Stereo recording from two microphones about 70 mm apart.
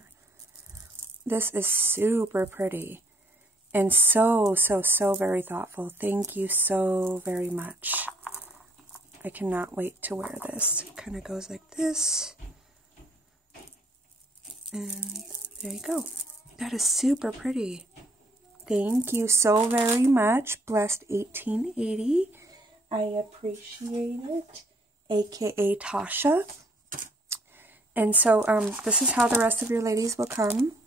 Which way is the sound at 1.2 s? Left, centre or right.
Right.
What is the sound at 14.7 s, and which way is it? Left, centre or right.
Speech, centre.